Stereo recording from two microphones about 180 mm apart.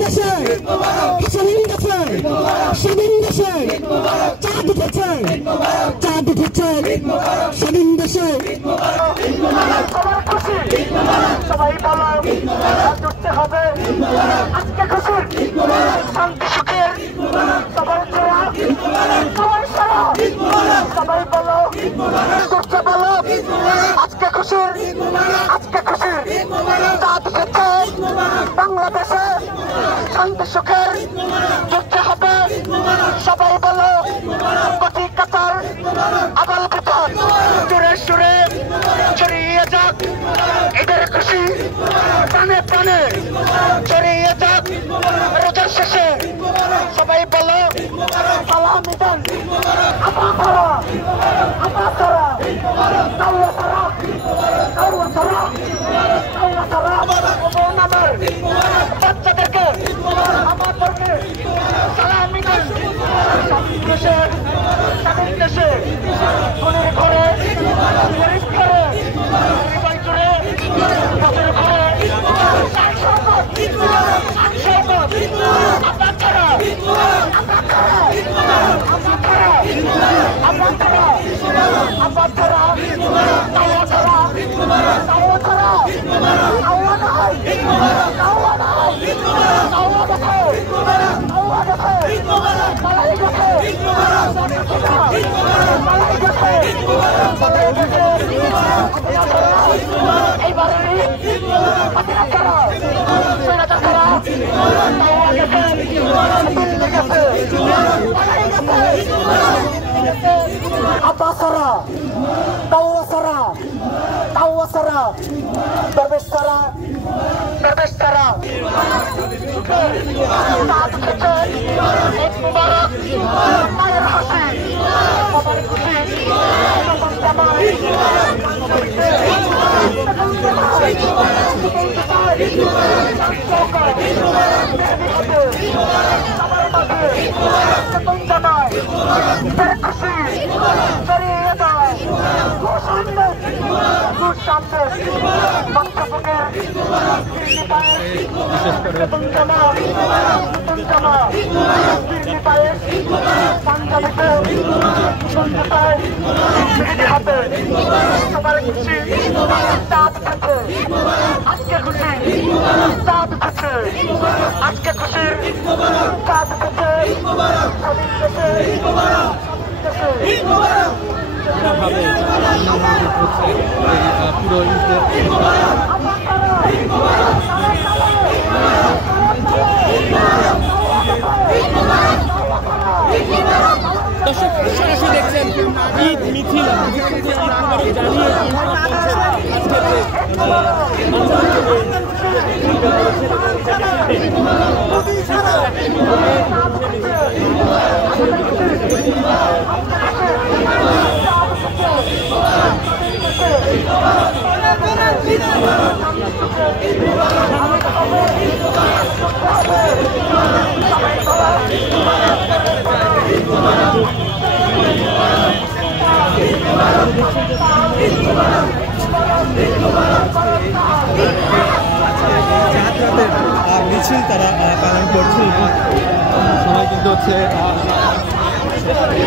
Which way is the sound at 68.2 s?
45° right (ahead or behind).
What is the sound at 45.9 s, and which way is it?
Crowd, 50° right (ahead or behind).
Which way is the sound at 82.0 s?
40° right (ahead or behind).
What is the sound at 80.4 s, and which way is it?
Hubbub, 45° right (ahead or behind).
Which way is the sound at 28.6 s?
15° right (ahead or behind).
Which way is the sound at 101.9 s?
35° right (ahead or behind).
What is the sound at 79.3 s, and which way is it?
Crowd, 50° right (ahead or behind).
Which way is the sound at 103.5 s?
25° right (ahead or behind).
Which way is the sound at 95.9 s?
40° right (ahead or behind).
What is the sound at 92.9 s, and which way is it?
Run, 30° right (ahead or behind).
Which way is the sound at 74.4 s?
40° right (ahead or behind).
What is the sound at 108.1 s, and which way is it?
Chatter, 40° right (ahead or behind).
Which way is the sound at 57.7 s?
45° right (ahead or behind).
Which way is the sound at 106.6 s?
20° right (ahead or behind).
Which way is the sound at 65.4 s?
40° right (ahead or behind).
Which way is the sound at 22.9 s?
20° right (ahead or behind).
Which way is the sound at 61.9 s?
45° right (ahead or behind).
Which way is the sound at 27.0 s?
20° right (ahead or behind).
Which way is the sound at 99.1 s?
35° right (ahead or behind).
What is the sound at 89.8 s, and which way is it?
Hubbub, 30° right (ahead or behind).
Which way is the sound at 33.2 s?
30° right (ahead or behind).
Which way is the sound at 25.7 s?
10° right (ahead or behind).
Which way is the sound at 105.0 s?
45° right (ahead or behind).